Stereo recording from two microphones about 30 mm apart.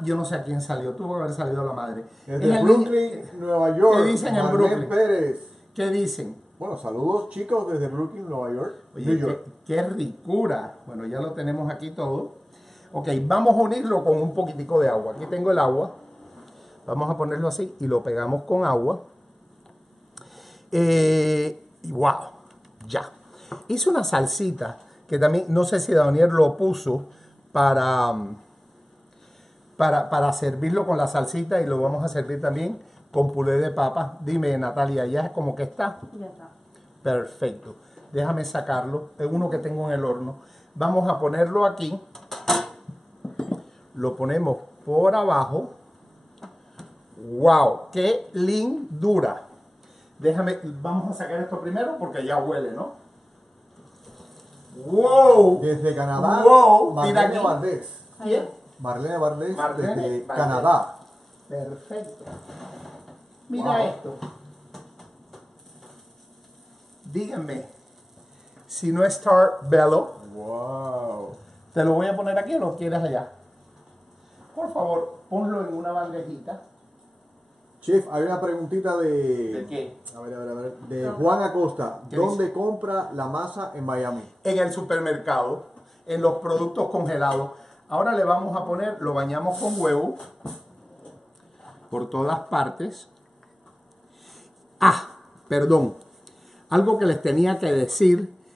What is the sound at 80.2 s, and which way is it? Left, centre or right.
Speech, centre.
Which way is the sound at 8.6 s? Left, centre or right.
Centre.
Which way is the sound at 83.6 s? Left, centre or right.
Right.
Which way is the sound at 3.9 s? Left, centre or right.
Centre.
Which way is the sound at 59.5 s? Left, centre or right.
Centre.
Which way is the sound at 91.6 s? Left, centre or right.
Centre.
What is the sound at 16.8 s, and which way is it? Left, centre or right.
Speech, centre.